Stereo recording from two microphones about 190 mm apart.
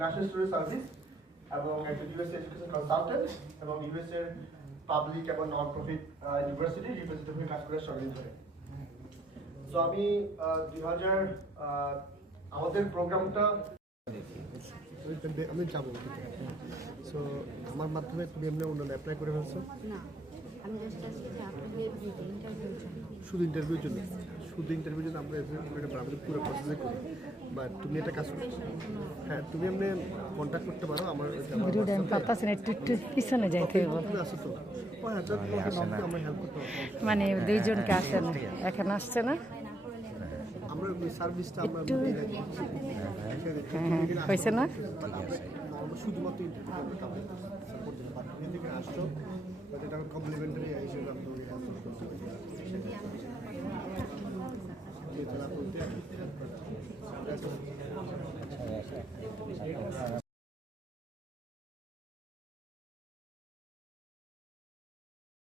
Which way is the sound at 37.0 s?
Centre (ahead or behind).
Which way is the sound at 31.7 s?
15° left (ahead or behind).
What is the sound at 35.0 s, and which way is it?
Speech, 15° right (ahead or behind).